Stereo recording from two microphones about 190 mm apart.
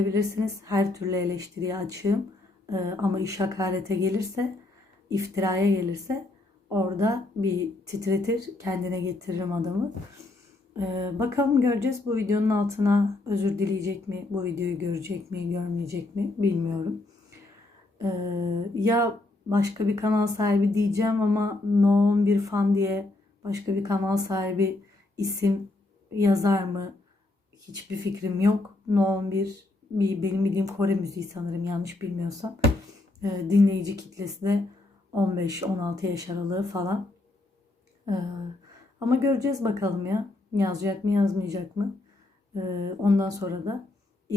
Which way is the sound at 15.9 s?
60° right (ahead or behind).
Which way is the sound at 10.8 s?
15° right (ahead or behind).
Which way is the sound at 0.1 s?
15° right (ahead or behind).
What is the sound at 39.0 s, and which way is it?
Speech, 15° right (ahead or behind).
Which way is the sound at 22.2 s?
15° right (ahead or behind).